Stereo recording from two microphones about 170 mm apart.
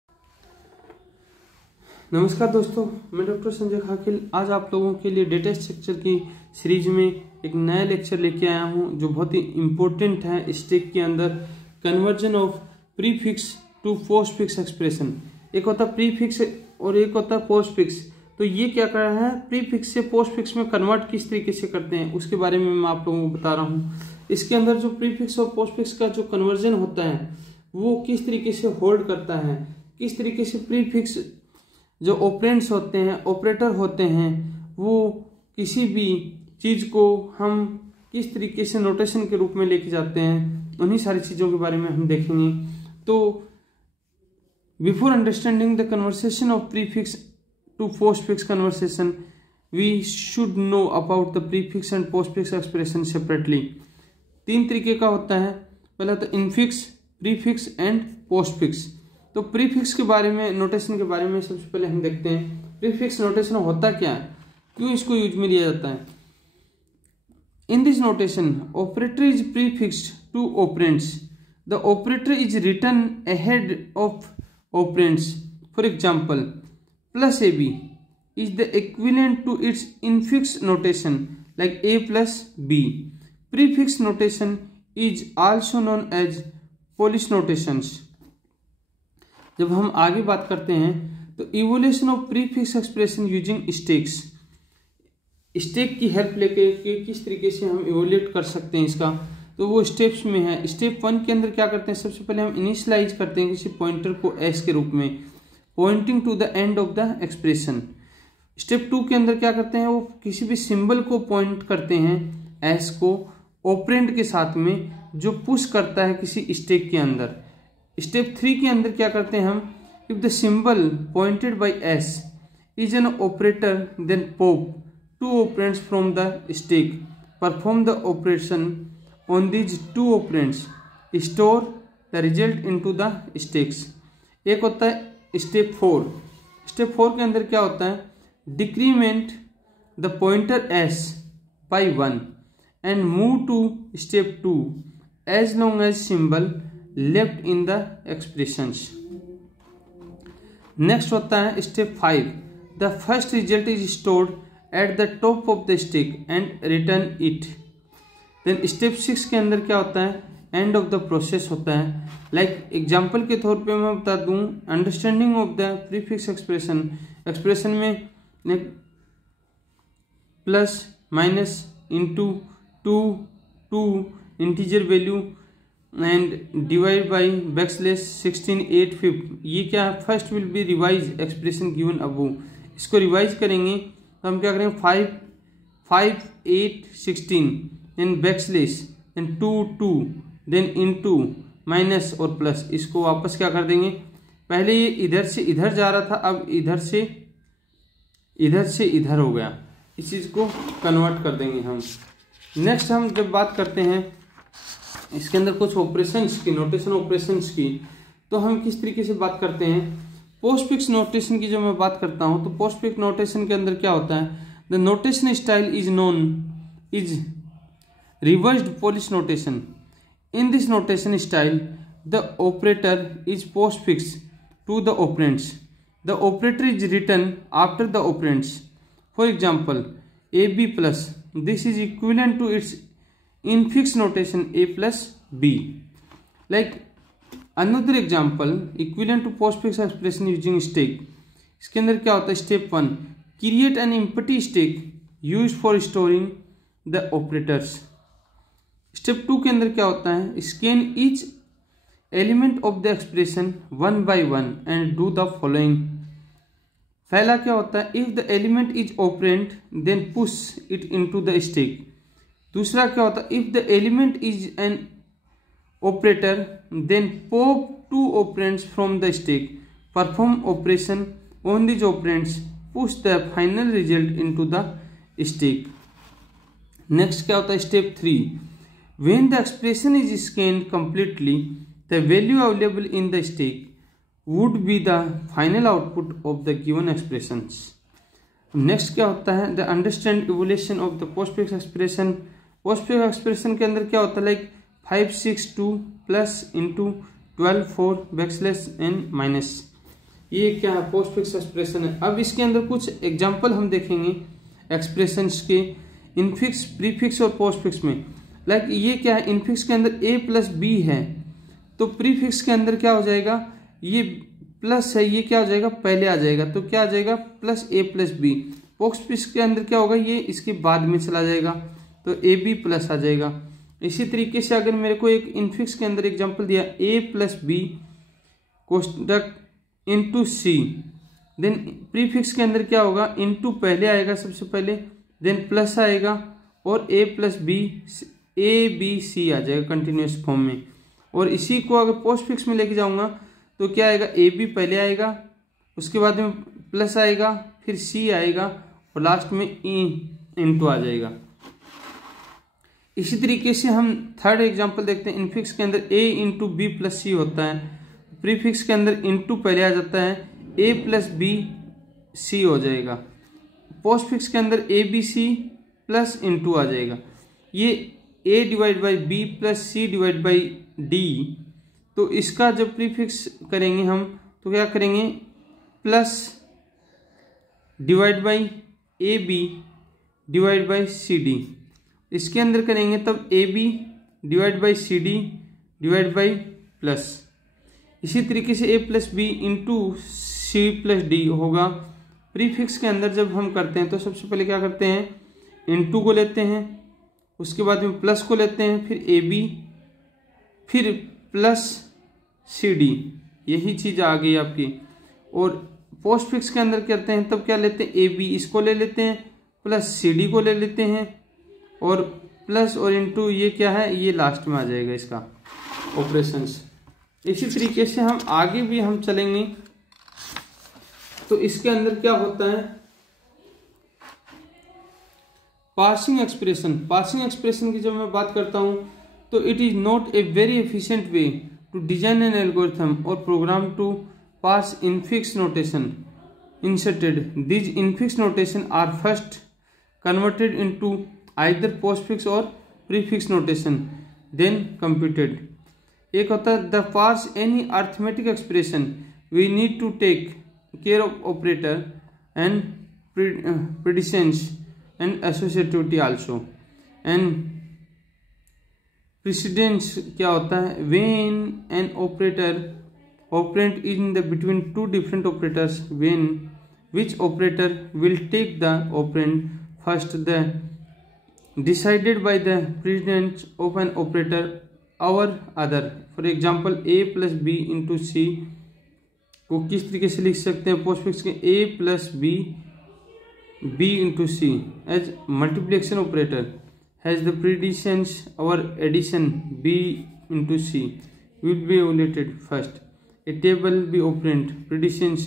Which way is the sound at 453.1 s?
15° right (ahead or behind).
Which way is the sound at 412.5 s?
15° right (ahead or behind).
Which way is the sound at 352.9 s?
15° right (ahead or behind).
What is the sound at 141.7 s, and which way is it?
Speech, 15° right (ahead or behind).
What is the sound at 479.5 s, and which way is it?
A man's voice, 15° right (ahead or behind).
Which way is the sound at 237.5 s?
20° right (ahead or behind).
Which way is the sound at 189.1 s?
15° right (ahead or behind).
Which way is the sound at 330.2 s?
15° right (ahead or behind).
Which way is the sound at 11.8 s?
30° right (ahead or behind).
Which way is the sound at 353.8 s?
20° right (ahead or behind).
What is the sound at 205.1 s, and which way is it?
A man's voice, 10° right (ahead or behind).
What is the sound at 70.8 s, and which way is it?
Speech, 20° right (ahead or behind).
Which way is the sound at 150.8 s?
15° right (ahead or behind).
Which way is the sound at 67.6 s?
25° right (ahead or behind).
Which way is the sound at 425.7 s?
30° right (ahead or behind).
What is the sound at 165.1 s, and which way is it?
A man's voice, 15° right (ahead or behind).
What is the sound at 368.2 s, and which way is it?
Speech, 15° right (ahead or behind).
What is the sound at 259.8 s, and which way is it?
A man's voice, 20° right (ahead or behind).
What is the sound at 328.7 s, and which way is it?
Speech, 15° right (ahead or behind).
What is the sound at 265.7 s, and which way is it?
A man's voice, 15° right (ahead or behind).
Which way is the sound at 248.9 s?
20° right (ahead or behind).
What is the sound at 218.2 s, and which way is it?
Speech, 25° right (ahead or behind).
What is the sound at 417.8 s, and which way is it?
Speech, 10° right (ahead or behind).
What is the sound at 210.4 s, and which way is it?
Speech, 35° right (ahead or behind).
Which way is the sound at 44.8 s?
30° right (ahead or behind).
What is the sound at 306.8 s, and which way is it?
Speech, 15° right (ahead or behind).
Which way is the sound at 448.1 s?
15° right (ahead or behind).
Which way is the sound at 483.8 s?
15° right (ahead or behind).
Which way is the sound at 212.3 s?
20° right (ahead or behind).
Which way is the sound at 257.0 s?
15° right (ahead or behind).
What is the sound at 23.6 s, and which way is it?
Speech, 15° right (ahead or behind).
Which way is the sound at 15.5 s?
15° right (ahead or behind).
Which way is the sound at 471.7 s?
15° right (ahead or behind).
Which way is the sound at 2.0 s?
15° right (ahead or behind).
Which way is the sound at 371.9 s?
15° right (ahead or behind).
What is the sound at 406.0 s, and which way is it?
Speech, 15° right (ahead or behind).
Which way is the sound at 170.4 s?
15° right (ahead or behind).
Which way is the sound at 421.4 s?
10° right (ahead or behind).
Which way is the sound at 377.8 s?
15° right (ahead or behind).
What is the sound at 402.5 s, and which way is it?
Speech, 15° right (ahead or behind).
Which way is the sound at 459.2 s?
15° right (ahead or behind).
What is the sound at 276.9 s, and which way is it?
A man's voice, 20° right (ahead or behind).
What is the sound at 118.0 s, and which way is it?
Speech, 15° right (ahead or behind).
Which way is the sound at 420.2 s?
10° right (ahead or behind).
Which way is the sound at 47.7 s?
20° right (ahead or behind).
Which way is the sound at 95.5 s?
10° right (ahead or behind).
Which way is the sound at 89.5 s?
20° right (ahead or behind).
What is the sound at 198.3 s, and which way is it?
A man's voice, 15° right (ahead or behind).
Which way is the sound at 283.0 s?
15° right (ahead or behind).